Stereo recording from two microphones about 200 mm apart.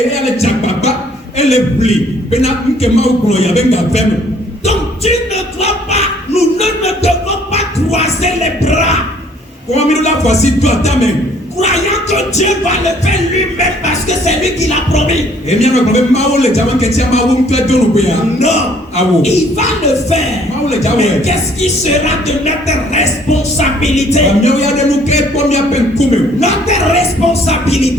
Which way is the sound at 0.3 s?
35° left (ahead or behind).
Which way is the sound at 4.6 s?
30° left (ahead or behind).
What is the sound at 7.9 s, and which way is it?
A man's voice, 30° left (ahead or behind).